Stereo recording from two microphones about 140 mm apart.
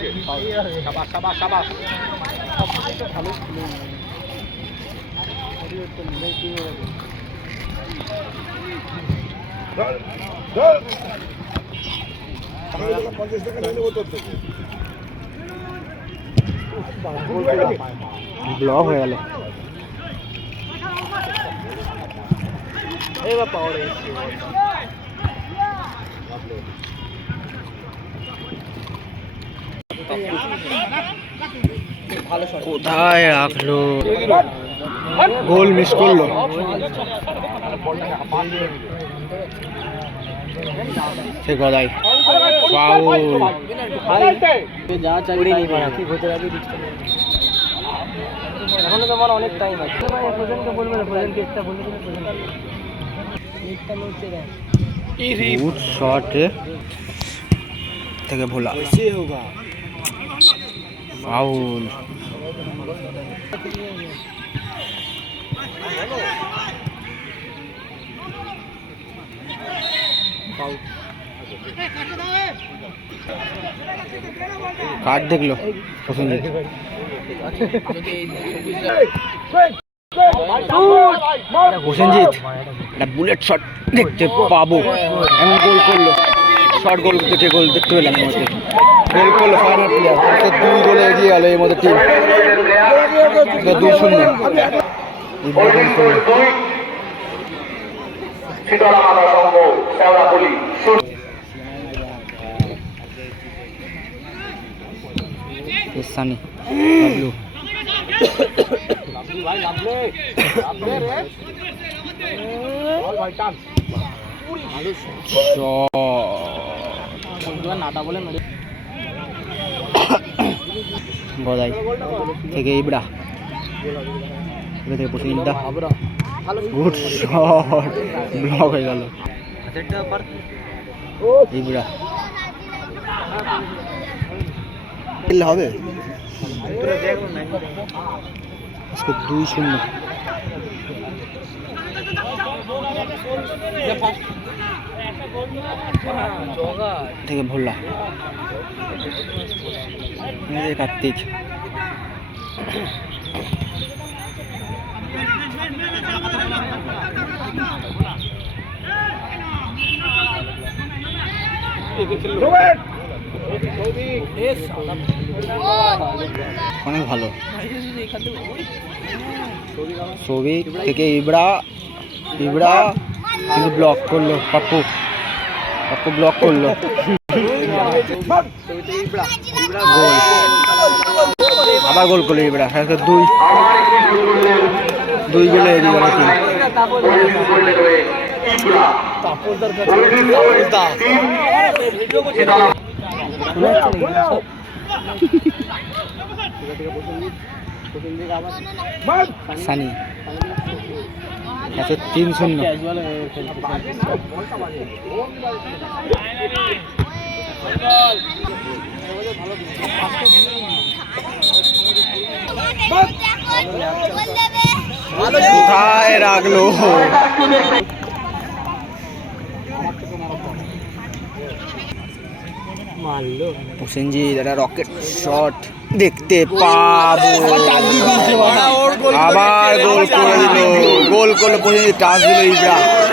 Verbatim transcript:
সাবাস সাবাস সাবাস সবকিছু ভালো ছিল পরিবর্তন নেই কি হবে চল চল আমরা পঞ্চাশ টাকা নিয়ে নেব তোর থেকে ব্লক হয়ে গেল এবার পাওয়ার কোথায় রাখলো গোল মিস করলো সে গদাই ফাউল যা চাকরি নেই মারা কি হতে যাবে এখনো তো আমার অনেক টাইম আছে ভাই প্রজনকে বলবে না প্রজন কেসটা বলবে না প্রজন নেটটা লড়ছে রে ইজি গুড শট থেকে ভোলা ऐसे होगा फाउल কাট দেখলো পছন্দ হোসেনজিৎ একটা বুলেট শট দেখতে পাবো এমন গোল করলো শর্ট গোল দেখে গোল দেখতে পেলাম মধ্যে গোল করলো ফাইনাল প্লেয়ার দুই গোলে এগিয়ে গেল এর মধ্যে টিম দুই শূন্য সানি গদাই থেকে ইবরা গুড শট ব্লক হয়ে গেল ইবরা হবে আজকে দুই শূন্য থেকে ভোলা কার্তিক অনেক ভালো ছবি থেকে ইবরা ইবরা কিন্তু ব্লক করলো পাপ্পু পাপ্পু ব্লক করলো আবার গোল করলো ইবরা দুই দুই গোলে এগিয়ে গেল তিন সানি আচ্ছা তিন শূন্য কোথায় রাখলো হোসেনজিৎ একটা রকেট শট দেখতে পাবো আবার গোল করে দিল গোল করলো হোসেনজিৎ টাচ দিল ইবরা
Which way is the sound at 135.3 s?
50° right (ahead or behind).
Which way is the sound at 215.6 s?
10° left (ahead or behind).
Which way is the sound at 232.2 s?
35° left (ahead or behind).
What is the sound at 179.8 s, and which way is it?
Run, 25° left (ahead or behind).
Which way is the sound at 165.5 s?
45° right (ahead or behind).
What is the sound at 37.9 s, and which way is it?
Speech, 50° right (ahead or behind).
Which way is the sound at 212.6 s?
45° left (ahead or behind).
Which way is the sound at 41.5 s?
60° right (ahead or behind).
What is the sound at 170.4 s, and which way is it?
A man's voice, 10° left (ahead or behind).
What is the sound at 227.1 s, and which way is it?
Speech, 40° left (ahead or behind).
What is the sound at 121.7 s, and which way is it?
Speech, 35° right (ahead or behind).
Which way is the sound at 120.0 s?
35° right (ahead or behind).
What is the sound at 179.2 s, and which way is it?
A child's voice, 25° left (ahead or behind).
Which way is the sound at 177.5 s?
25° right (ahead or behind).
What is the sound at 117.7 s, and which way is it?
Speech, 20° right (ahead or behind).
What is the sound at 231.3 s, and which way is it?
Speech, 40° left (ahead or behind).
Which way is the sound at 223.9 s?
10° left (ahead or behind).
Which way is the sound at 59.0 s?
45° right (ahead or behind).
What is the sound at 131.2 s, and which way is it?
Speech, 30° right (ahead or behind).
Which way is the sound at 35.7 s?
70° right (ahead or behind).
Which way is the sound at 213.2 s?
45° left (ahead or behind).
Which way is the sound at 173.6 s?
20° right (ahead or behind).